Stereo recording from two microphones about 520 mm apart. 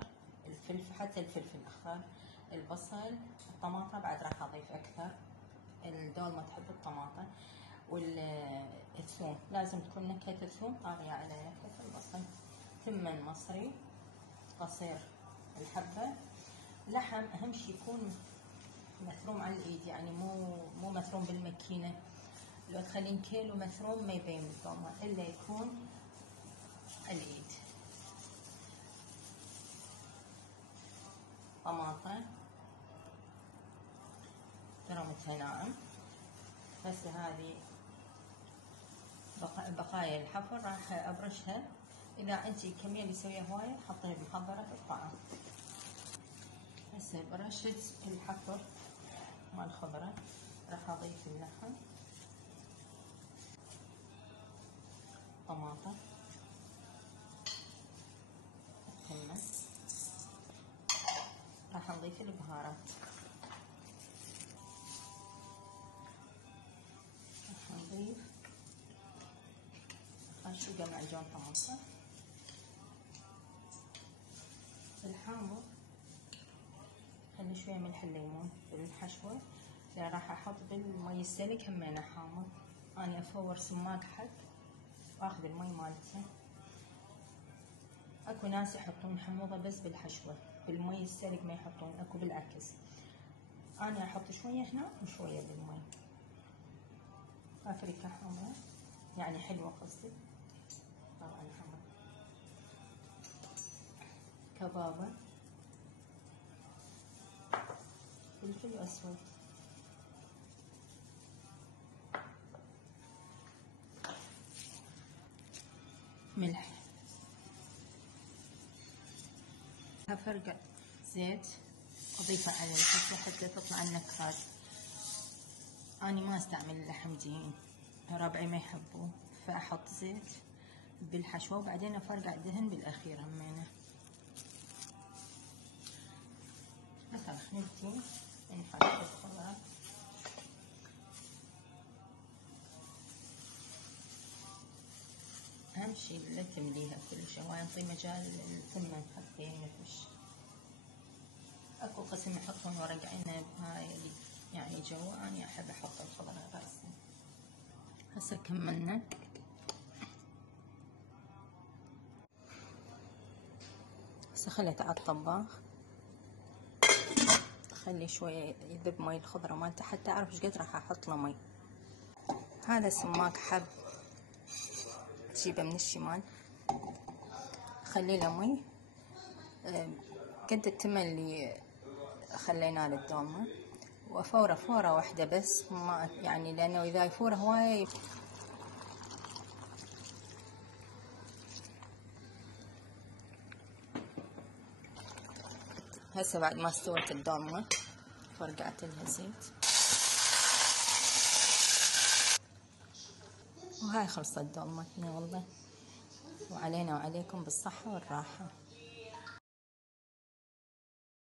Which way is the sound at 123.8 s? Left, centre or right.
Right.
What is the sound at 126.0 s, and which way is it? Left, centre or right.
A woman's voice, right.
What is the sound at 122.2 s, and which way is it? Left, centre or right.
A woman's voice, right.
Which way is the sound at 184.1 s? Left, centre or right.
Right.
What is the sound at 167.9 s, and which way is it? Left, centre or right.
A woman's voice, right.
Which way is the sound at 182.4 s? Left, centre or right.
Right.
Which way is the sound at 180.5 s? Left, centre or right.
Right.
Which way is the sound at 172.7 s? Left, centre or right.
Right.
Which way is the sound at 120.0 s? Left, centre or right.
Right.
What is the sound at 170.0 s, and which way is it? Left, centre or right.
A woman's voice, right.